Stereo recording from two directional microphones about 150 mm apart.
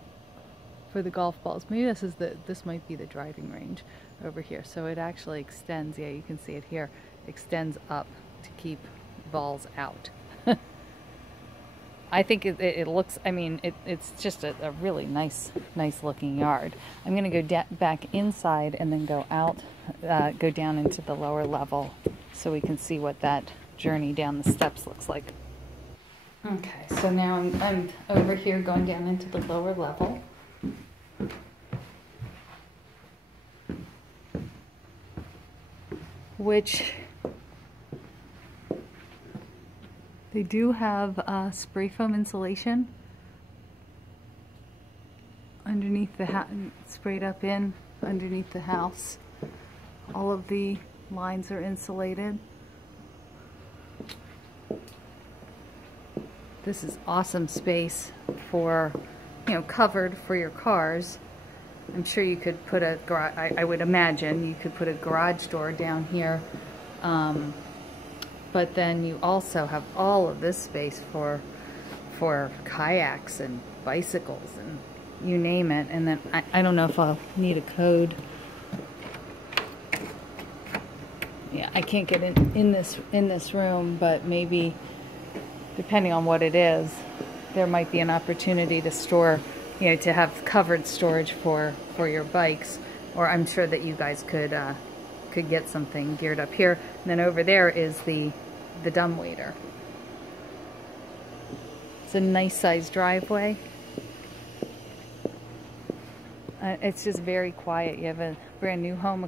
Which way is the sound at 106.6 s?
15° left (ahead or behind).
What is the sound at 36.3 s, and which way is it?
Speech, 20° left (ahead or behind).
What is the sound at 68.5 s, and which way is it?
Speech, 30° left (ahead or behind).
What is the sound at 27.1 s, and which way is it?
Speech, 25° left (ahead or behind).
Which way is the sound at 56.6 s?
30° left (ahead or behind).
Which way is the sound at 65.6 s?
20° left (ahead or behind).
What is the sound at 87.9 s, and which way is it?
Speech, 20° left (ahead or behind).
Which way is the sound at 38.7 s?
10° right (ahead or behind).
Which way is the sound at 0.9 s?
5° left (ahead or behind).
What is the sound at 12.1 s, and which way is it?
Speech, centre (ahead or behind).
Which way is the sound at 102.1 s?
30° left (ahead or behind).